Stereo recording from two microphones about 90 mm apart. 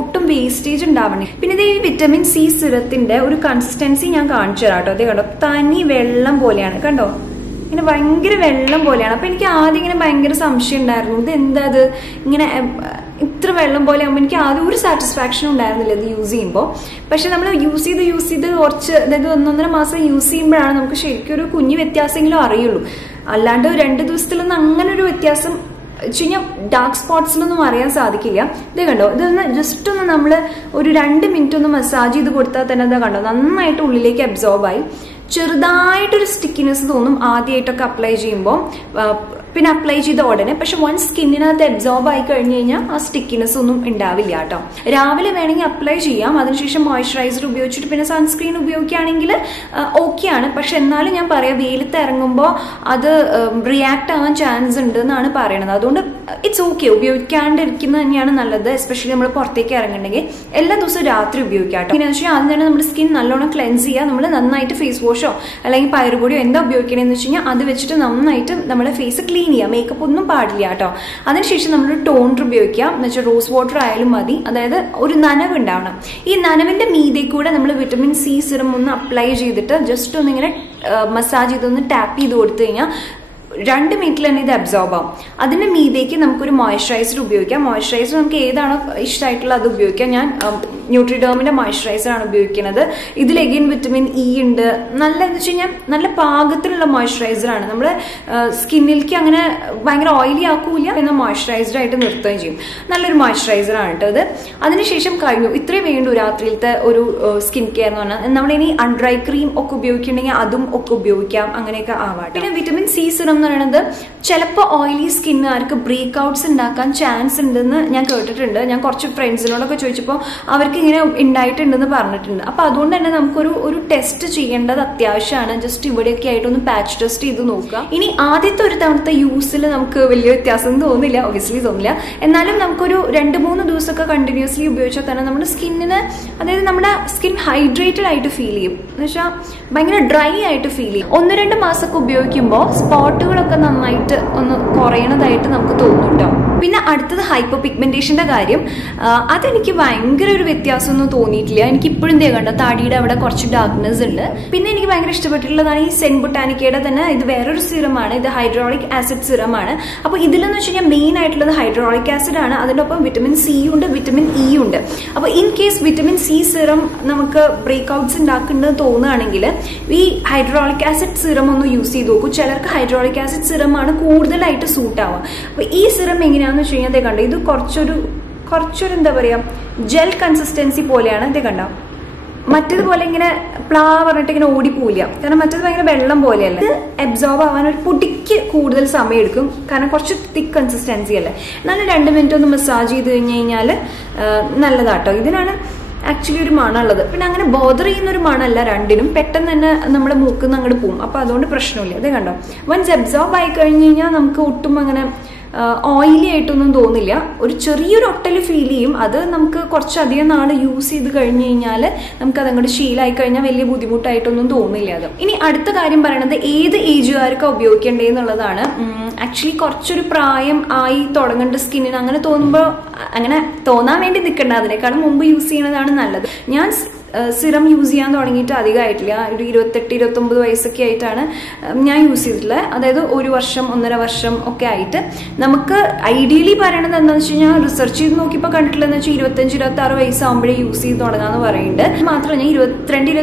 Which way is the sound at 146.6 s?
Centre (ahead or behind).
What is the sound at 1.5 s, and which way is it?
A woman's voice, centre (ahead or behind).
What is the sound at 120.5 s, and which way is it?
A woman's voice, centre (ahead or behind).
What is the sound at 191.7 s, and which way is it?
A woman's voice, centre (ahead or behind).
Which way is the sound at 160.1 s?
5° left (ahead or behind).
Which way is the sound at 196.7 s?
Centre (ahead or behind).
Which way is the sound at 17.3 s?
10° left (ahead or behind).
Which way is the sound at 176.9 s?
5° right (ahead or behind).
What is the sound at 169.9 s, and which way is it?
A woman's voice, 5° left (ahead or behind).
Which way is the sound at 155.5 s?
10° left (ahead or behind).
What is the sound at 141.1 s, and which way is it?
A woman's voice, 15° left (ahead or behind).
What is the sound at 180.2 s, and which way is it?
A woman's voice, centre (ahead or behind).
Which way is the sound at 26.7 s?
Centre (ahead or behind).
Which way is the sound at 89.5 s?
Centre (ahead or behind).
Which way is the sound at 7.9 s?
5° left (ahead or behind).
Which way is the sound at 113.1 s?
5° left (ahead or behind).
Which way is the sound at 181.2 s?
10° right (ahead or behind).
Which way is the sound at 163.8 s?
20° left (ahead or behind).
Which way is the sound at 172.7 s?
5° left (ahead or behind).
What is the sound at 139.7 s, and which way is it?
A woman's voice, centre (ahead or behind).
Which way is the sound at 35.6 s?
Centre (ahead or behind).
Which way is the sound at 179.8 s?
20° left (ahead or behind).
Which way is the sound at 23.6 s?
5° left (ahead or behind).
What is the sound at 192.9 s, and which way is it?
A woman's voice, 5° left (ahead or behind).